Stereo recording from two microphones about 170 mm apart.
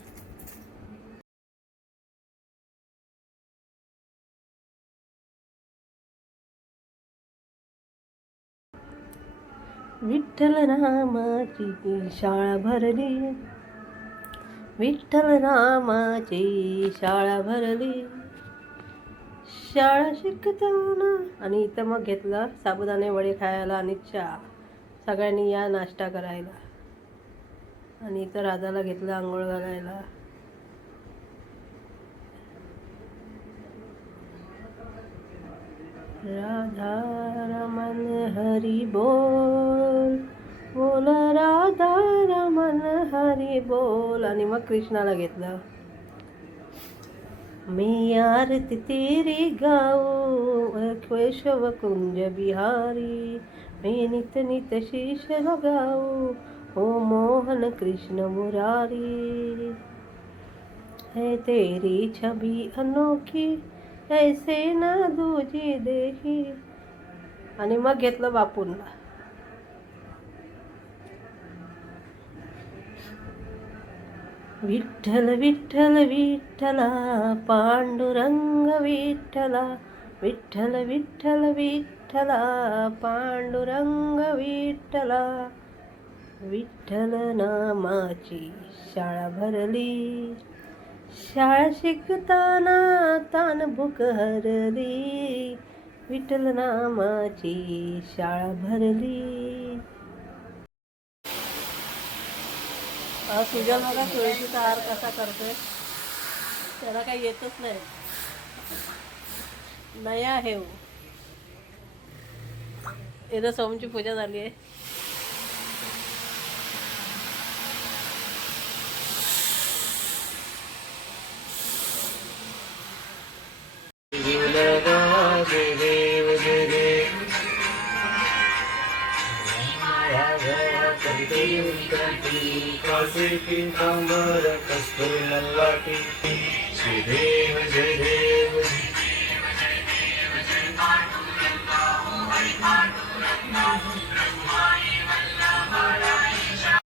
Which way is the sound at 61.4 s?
Centre (ahead or behind).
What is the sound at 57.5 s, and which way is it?
A woman's voice, centre (ahead or behind).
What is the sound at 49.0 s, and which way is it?
Music, 5° right (ahead or behind).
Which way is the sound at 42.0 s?
Centre (ahead or behind).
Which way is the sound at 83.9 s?
Centre (ahead or behind).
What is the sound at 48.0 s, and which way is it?
Music, 10° right (ahead or behind).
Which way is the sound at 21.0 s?
Centre (ahead or behind).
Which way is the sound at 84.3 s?
Centre (ahead or behind).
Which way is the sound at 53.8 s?
Centre (ahead or behind).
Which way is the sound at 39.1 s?
35° right (ahead or behind).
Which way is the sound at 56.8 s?
5° right (ahead or behind).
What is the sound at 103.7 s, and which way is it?
Speech, 15° right (ahead or behind).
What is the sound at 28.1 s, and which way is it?
A woman's voice, centre (ahead or behind).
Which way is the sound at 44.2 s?
Centre (ahead or behind).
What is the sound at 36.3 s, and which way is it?
A woman's voice, centre (ahead or behind).